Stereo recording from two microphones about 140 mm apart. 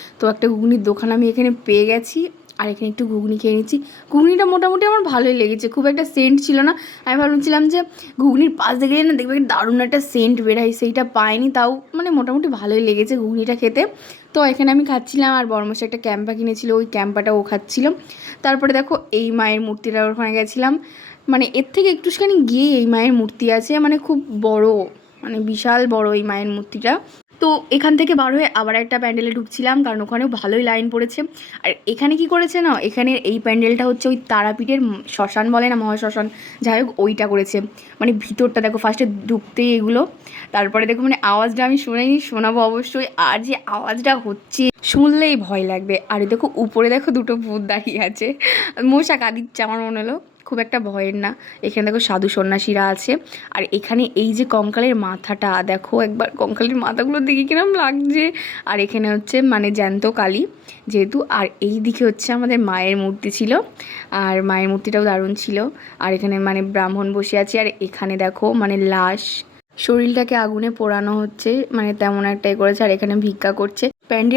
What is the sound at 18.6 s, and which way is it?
A woman's voice, 20° left (ahead or behind).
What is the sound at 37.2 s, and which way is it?
Speech, 25° left (ahead or behind).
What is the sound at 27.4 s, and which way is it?
A woman's voice, 25° left (ahead or behind).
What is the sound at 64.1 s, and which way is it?
Speech, 20° left (ahead or behind).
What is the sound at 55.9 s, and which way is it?
Speech, 20° left (ahead or behind).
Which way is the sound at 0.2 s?
20° left (ahead or behind).